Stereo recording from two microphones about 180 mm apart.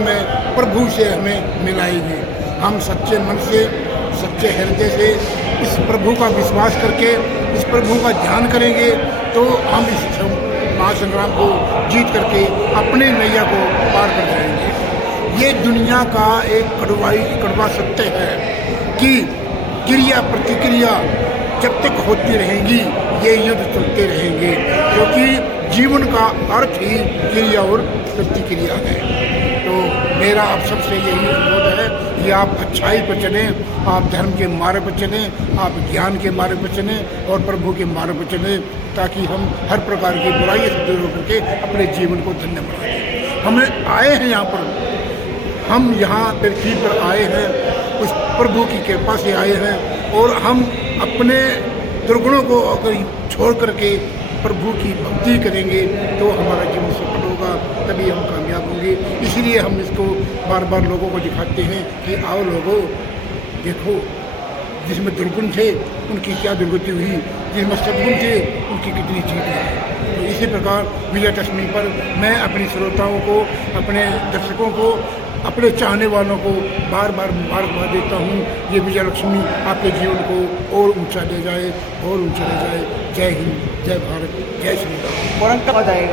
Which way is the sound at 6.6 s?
20° left (ahead or behind).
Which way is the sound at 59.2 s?
20° left (ahead or behind).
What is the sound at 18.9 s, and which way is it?
A man's voice, 15° left (ahead or behind).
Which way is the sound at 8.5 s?
25° left (ahead or behind).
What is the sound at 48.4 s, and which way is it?
A man's voice, 15° left (ahead or behind).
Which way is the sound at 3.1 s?
20° left (ahead or behind).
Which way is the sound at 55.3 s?
20° left (ahead or behind).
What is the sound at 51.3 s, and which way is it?
A man's voice, 15° left (ahead or behind).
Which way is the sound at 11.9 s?
20° left (ahead or behind).